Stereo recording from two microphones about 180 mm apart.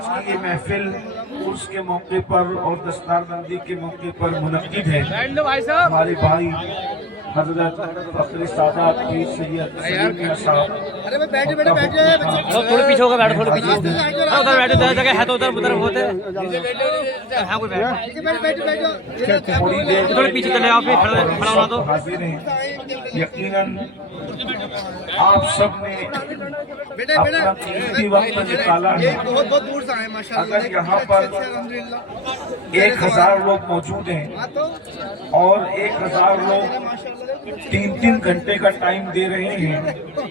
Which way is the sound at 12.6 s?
55° left (ahead or behind).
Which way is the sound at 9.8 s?
60° left (ahead or behind).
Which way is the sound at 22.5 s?
80° left.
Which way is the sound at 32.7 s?
75° left (ahead or behind).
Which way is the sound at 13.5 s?
80° left.